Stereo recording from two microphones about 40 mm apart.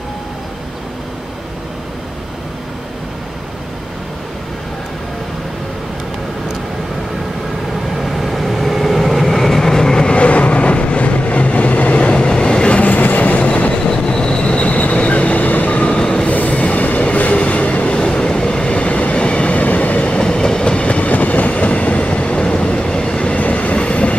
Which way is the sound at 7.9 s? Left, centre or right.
Centre.